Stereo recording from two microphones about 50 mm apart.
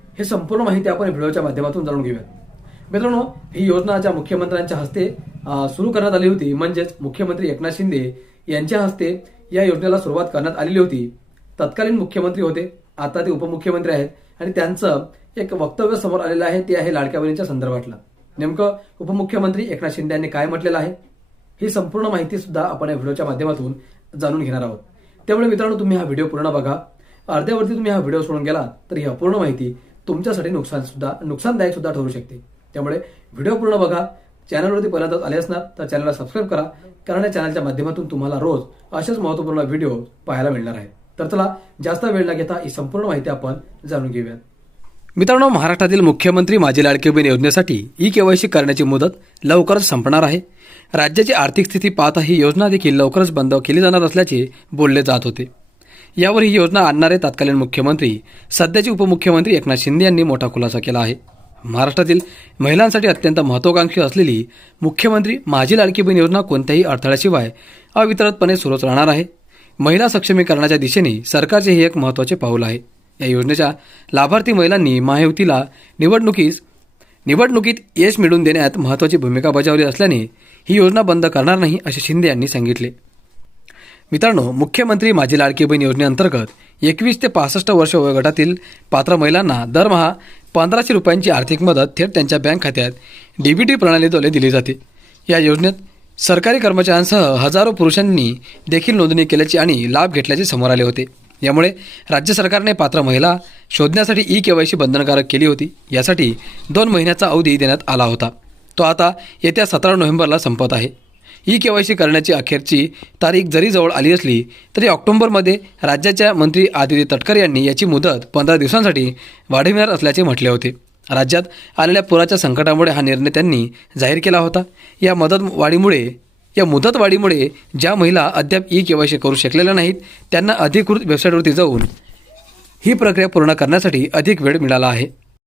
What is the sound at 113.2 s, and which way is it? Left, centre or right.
Speech, right.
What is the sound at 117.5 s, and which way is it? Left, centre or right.
Speech, right.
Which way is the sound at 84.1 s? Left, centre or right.
Right.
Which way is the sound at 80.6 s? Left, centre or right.
Right.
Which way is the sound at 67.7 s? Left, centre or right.
Right.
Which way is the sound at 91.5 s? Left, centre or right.
Right.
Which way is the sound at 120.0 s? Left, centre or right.
Right.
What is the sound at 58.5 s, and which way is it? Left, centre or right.
A man's voice, right.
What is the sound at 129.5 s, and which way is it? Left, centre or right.
A man's voice, right.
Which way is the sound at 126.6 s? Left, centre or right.
Right.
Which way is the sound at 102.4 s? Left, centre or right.
Right.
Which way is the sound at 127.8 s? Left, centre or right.
Right.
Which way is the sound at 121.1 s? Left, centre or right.
Right.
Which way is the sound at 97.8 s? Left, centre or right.
Centre.